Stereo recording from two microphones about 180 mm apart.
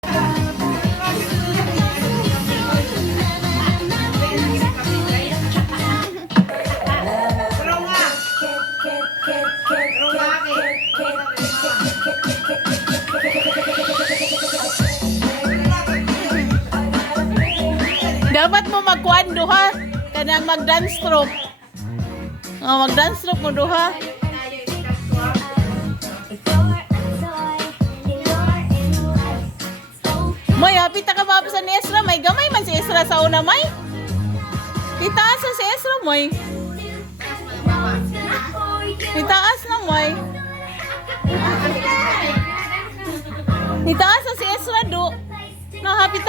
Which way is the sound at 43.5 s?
10° right (ahead or behind).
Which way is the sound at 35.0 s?
20° left (ahead or behind).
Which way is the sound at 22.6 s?
20° left (ahead or behind).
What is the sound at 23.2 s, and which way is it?
Speech, 20° left (ahead or behind).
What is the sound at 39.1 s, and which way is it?
A woman's voice, 20° left (ahead or behind).